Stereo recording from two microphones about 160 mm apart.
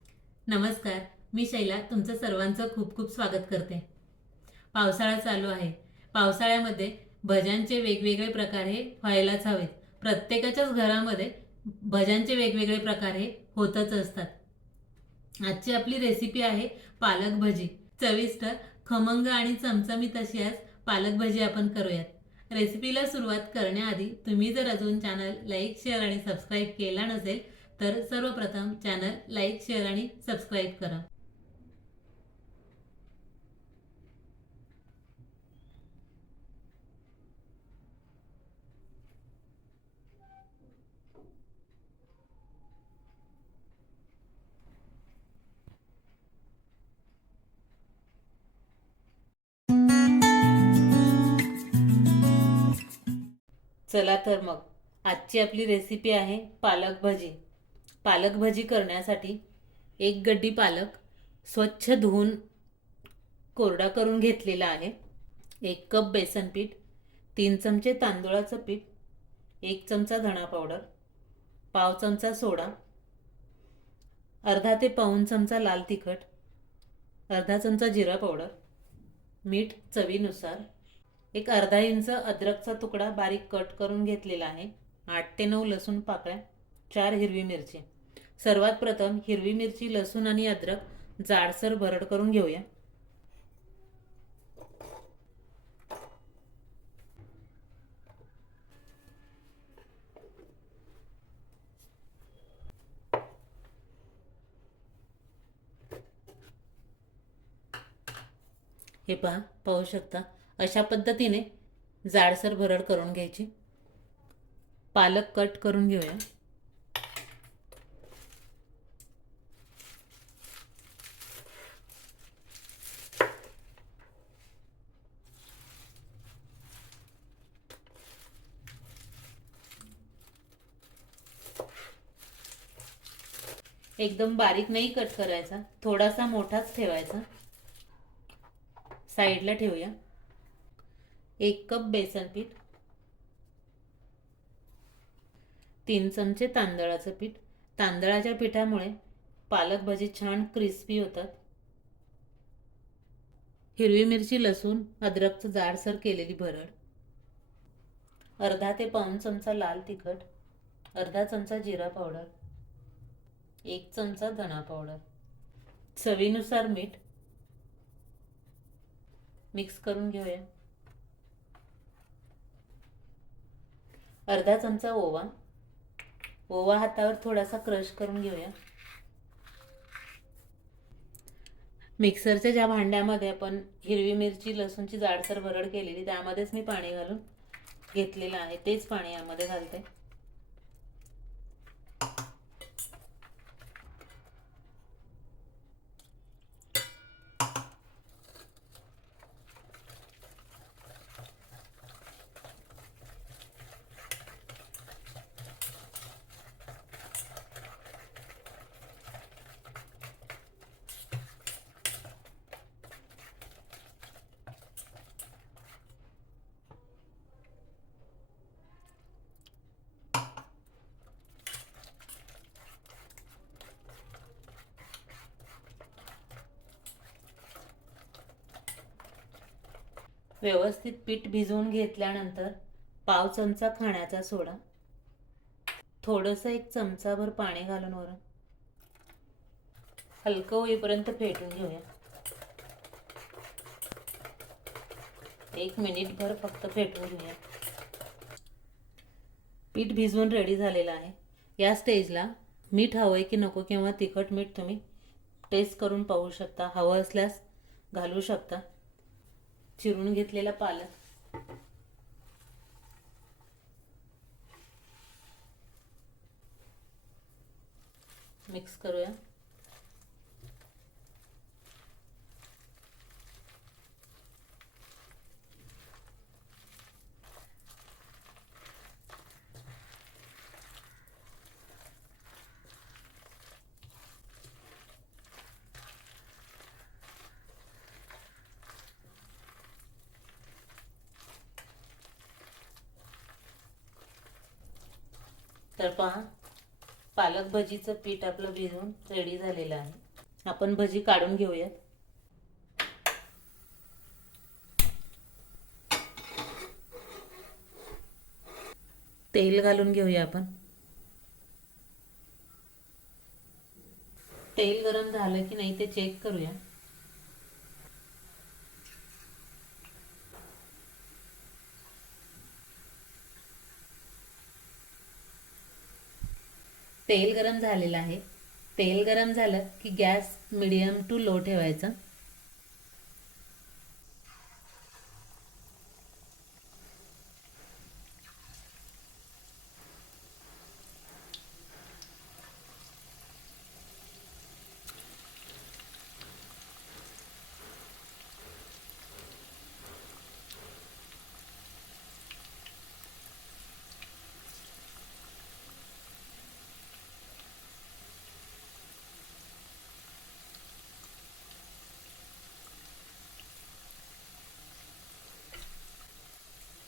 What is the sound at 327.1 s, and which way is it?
Speech, 55° right (ahead or behind).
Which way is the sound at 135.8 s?
50° right (ahead or behind).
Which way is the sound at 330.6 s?
60° right (ahead or behind).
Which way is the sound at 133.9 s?
50° right (ahead or behind).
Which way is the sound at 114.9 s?
45° right (ahead or behind).